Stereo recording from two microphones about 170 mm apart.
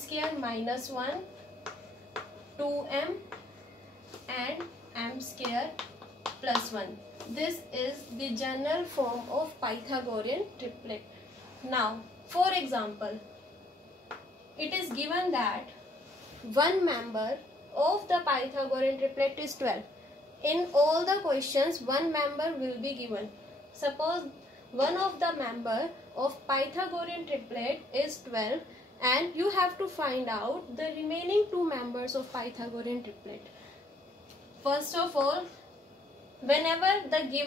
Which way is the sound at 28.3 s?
20° right (ahead or behind).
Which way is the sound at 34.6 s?
10° right (ahead or behind).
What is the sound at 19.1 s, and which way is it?
A woman's voice, 15° right (ahead or behind).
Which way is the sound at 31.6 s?
20° right (ahead or behind).